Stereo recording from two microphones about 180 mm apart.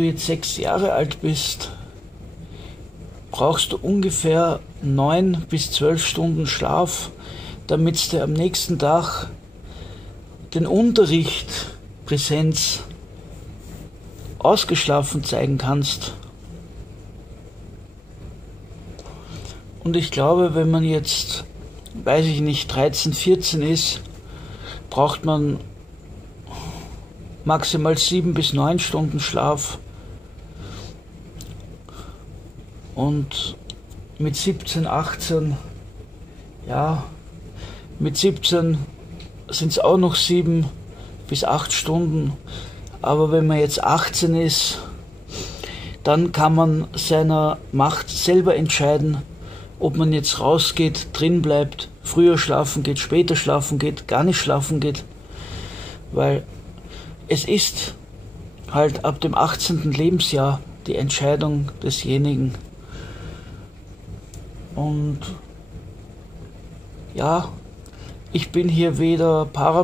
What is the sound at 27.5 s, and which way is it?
Speech, centre (ahead or behind).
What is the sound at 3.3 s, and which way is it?
Speech, centre (ahead or behind).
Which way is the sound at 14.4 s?
Centre (ahead or behind).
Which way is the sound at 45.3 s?
Centre (ahead or behind).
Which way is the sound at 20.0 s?
Centre (ahead or behind).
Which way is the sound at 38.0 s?
Centre (ahead or behind).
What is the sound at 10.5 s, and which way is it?
Speech, centre (ahead or behind).